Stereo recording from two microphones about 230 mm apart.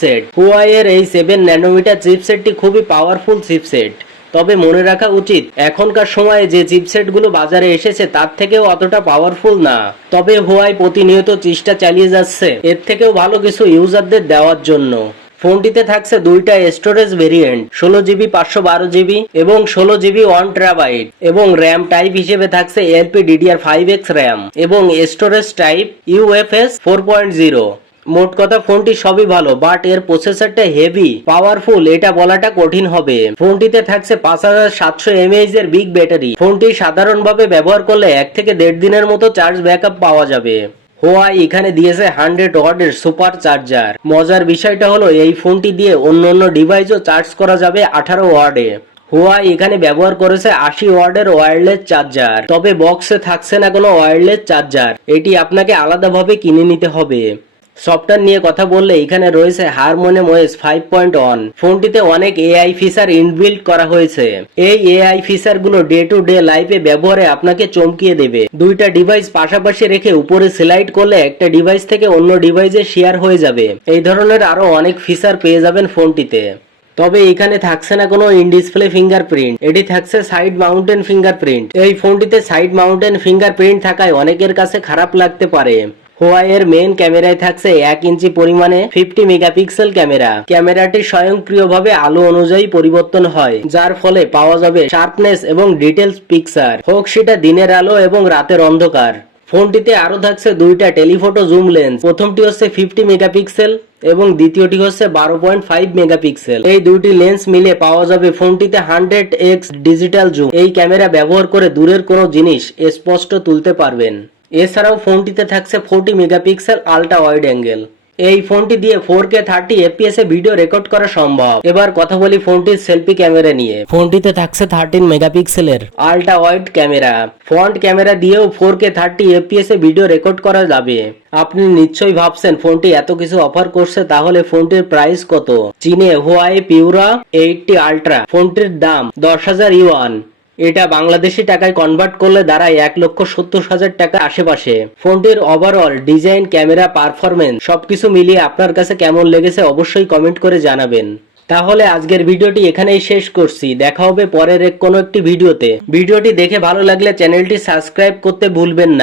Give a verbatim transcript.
Chipset. হুয়াওয়ের এই seven nanometre চিপসেটটি খুবই powerful chipset. তবে মনে রাখা উচিত এখনকার সময়ে যে চিপসেটগুলো বাজারে এসেছে তার থেকেও অতটা পাওয়ারফুল না। তবে হুয়াই প্রতিনিয়ত চেষ্টা চালিয়ে যাচ্ছে এর থেকেও ভালো কিছু ইউজারদের দেওয়ার জন্য। ফোনটিতে থাকছে দুইটা স্টোরেজ ভেরিয়েন্ট, ষোলো জিবি পাঁচশো বারো জিবি এবং ষোলো জিবি ওয়ান টেরাবাইট, এবং র্যাম টাইপ হিসেবে থাকছে LP DDR five x RAM এবং storage type UFS four point zero. মোট কথা ফোনটি সবই ভালো, বাট এর প্রসেসরটা হেভি পাওয়ারফুল এটা বলাটা কঠিন হবে। ফোনটিতে থাকছে পাঁচ হাজার সাতশো এমএএইচ এর বিগ ব্যাটারি। ফোনটি সাধারণভাবে ব্যবহার করলে এক থেকে দেড় দিনের মতো চার্জ ব্যাকআপ পাওয়া যাবে। হুয়াই এখানে দিয়েছে হান্ড্রেড ওয়াটের সুপার চার্জার। মজার বিষয়টা হলো এই ফোনটি দিয়ে অন্য অন্য ডিভাইসও চার্জ করা যাবে আঠারো ওয়াটে। হুয়াই এখানে ব্যবহার করেছে আশি ওয়াটের ওয়্যারলেস চার্জার। তবে বক্সে থাকছে না কোনো ওয়্যারলেস চার্জার, এটি আপনাকে আলাদাভাবে কিনে নিতে হবে। সফটওয়্যার নিয়ে কথা বললে এখানে রয়েছে harmonium OS five point one. ফোনটিতে অনেক এআই ফিচার ইনবিল্ট করা হয়েছে। এই এআই ফিচার গুলো ডে টু ডে লাইফে ব্যবহারে আপনাকে চমকিয়ে দেবে। দুইটা ডিভাইস পাশাপাশি রেখে উপরে স্লাইড করলে একটা ডিভাইস থেকে অন্য ডিভাইসে শেয়ার হয়ে যাবে। এই ধরনের আরো অনেক ফিচার পেয়ে যাবেন ফোনটিতে। তবে এখানে থাকছে না কোনো ইন ডিসপ্লে ফিঙ্গারপ্রিন্ট, এটি থাকছে সাইড মাউন্টেন ফিঙ্গারপ্রিন্ট। এই ফোনটিতে সাইড মাউন্টেন ফিঙ্গারপ্রিন্ট থাকায় অনেকের কাছে খারাপ লাগতে পারে। হুয়াইয়ের মেইন ক্যামেরায় থাকছে এক ইঞ্চি পরিমাণে ফিফটি মেগাপিক্সেল ক্যামেরা। ক্যামেরাটি স্বয়ংক্রিয়ভাবে আলো অনুযায়ী পরিবর্তন হয়, যার ফলে পাওয়া যাবে শার্পনেস এবং ডিটেলস পিকচার, হোক সেটা দিনের আলো এবং রাতের অন্ধকার। ফোনটিতে আরো থাকছে দুইটা টেলিফটো জুম লেন্স। প্রথমটি হচ্ছে ফিফটি মেগাপিক্সেল এবং দ্বিতীয়টি হচ্ছে বারো পয়েন্ট ফাইভ মেগাপিক্সেল। এই দুইটি লেন্স মিলে পাওয়া যাবে ফোনটিতে হান্ড্রেড এক্স ডিজিটাল জুম। এই ক্যামেরা ব্যবহার করে দূরের কোনো জিনিস স্পষ্ট তুলতে পারবেন। এছাড়াও ফোনটিতে থাকছে forty megapixel ultra wide angle. এই ফোনটি দিয়ে ফোর কে থার্টি এফপিএস এ ভিডিও রেকর্ড করা সম্ভব। এবার কথা বলি ফোনটির সেলফি ক্যামেরা নিয়ে। ফোনটিতে থাকছে থার্টিন মেগাপিক্সেলের ultra wide camera. Front camera দিয়েও ফোর কে থার্টি এফপিএস এ ভিডিও রেকর্ড করা যাবে। আপনি নিশ্চয়ই ভাবছেন ফোনটি এত কিছু অফার করছে, তাহলে ফোনটির প্রাইস কত? চীনে হুয়াই পিউরা এইটটি আল্ট্রা ফোনটির দাম দশ হাজার ইউয়ান। এটা বাংলাদেশি টাকায় কনভার্ট করলে দাঁড়ায় এক লক্ষ সত্তর হাজার টাকা আশেপাশে। ফোনটির ওভারঅল ডিজাইন, ক্যামেরা, পারফরমেন্স সবকিছু মিলিয়ে আপনার কাছে কেমন লেগেছে অবশ্যই কমেন্ট করে জানাবেন। তাহলে আজকের ভিডিওটি এখানেই শেষ করছি। দেখা হবে পরের এক কোনো একটি ভিডিওতে। ভিডিওটি দেখে ভালো লাগলে চ্যানেলটি সাবস্ক্রাইব করতে ভুলবেন না।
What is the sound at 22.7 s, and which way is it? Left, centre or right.
Speech, right.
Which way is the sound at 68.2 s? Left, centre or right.
Right.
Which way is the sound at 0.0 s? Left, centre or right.
Right.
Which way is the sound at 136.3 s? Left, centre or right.
Right.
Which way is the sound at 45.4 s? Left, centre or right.
Right.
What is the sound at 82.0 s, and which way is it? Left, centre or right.
Speech, right.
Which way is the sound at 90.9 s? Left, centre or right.
Right.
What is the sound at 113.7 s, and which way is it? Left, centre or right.
Speech, right.